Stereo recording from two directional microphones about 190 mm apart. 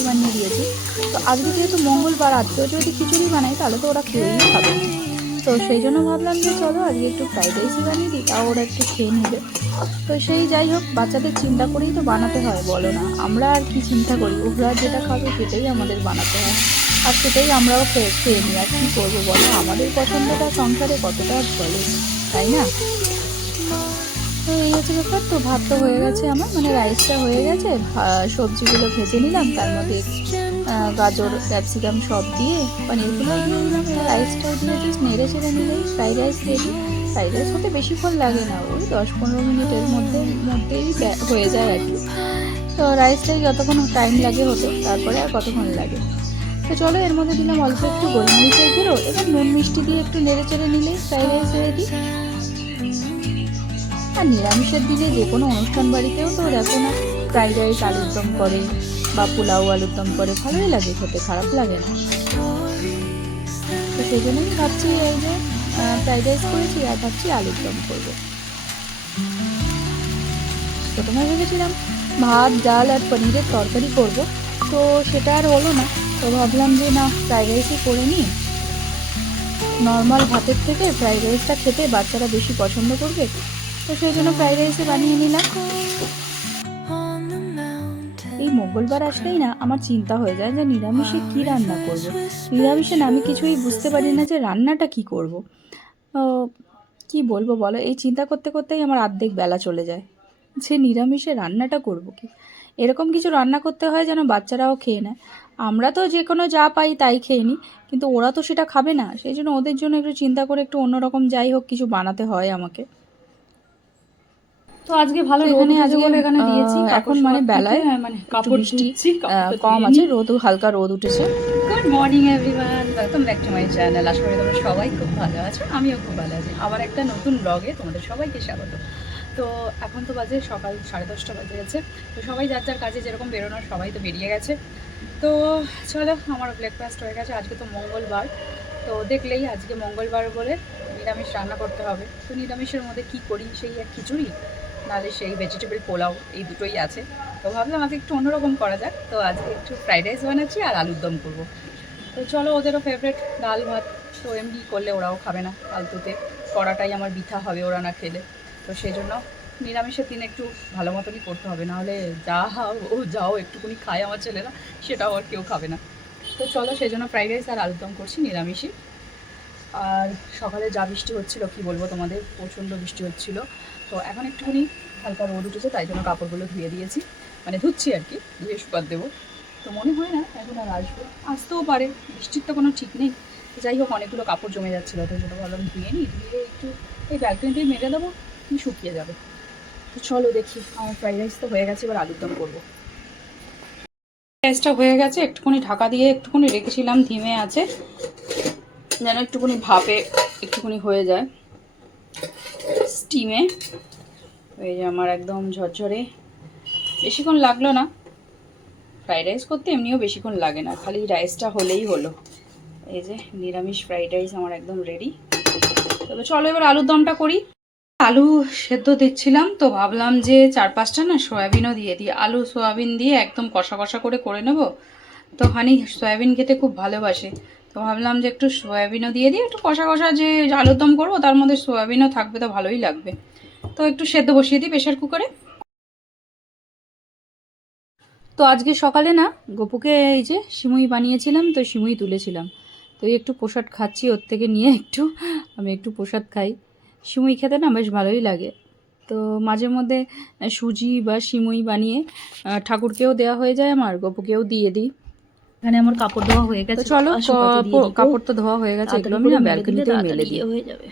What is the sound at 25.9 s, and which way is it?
Speech, 15° right (ahead or behind).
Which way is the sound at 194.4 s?
5° left (ahead or behind).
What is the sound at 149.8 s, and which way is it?
Speech, 5° left (ahead or behind).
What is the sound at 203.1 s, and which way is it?
A woman's voice, 5° left (ahead or behind).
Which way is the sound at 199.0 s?
10° left (ahead or behind).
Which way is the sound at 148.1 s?
5° left (ahead or behind).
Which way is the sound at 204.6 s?
5° left (ahead or behind).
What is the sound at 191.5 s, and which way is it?
A woman's voice, 5° left (ahead or behind).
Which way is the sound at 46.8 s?
15° right (ahead or behind).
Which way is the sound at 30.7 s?
15° right (ahead or behind).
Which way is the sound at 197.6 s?
10° left (ahead or behind).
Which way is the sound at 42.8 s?
15° right (ahead or behind).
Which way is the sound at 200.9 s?
5° right (ahead or behind).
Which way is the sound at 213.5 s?
5° left (ahead or behind).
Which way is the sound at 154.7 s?
5° left (ahead or behind).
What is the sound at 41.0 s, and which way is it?
Music, 20° right (ahead or behind).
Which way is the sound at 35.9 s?
20° right (ahead or behind).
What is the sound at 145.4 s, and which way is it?
Speech, 5° left (ahead or behind).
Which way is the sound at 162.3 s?
5° left (ahead or behind).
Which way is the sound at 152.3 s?
10° left (ahead or behind).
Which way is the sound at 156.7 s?
5° left (ahead or behind).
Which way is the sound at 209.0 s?
5° left (ahead or behind).